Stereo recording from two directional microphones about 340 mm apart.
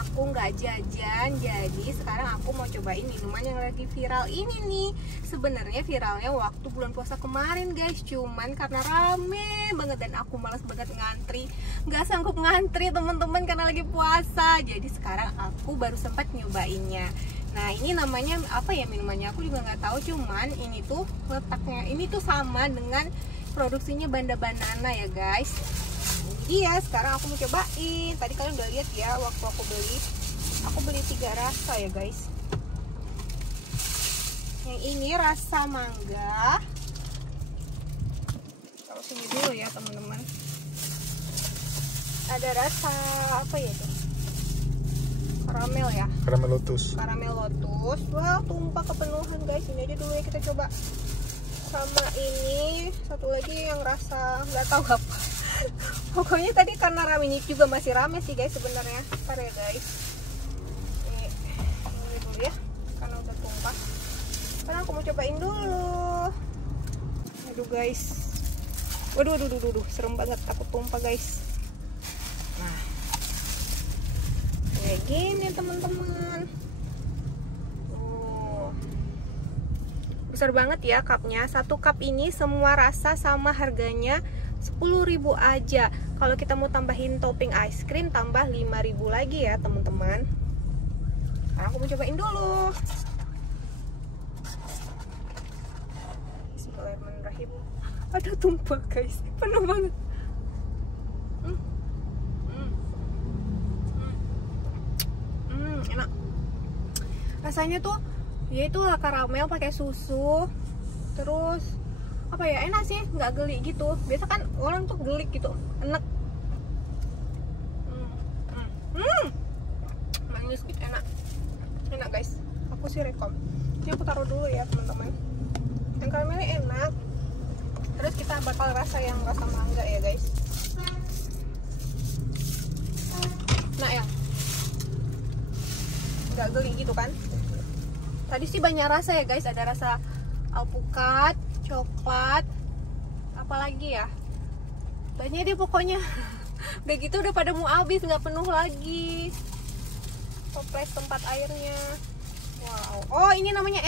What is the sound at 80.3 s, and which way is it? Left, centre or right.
Speech, right.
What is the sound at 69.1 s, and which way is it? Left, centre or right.
Speech, centre.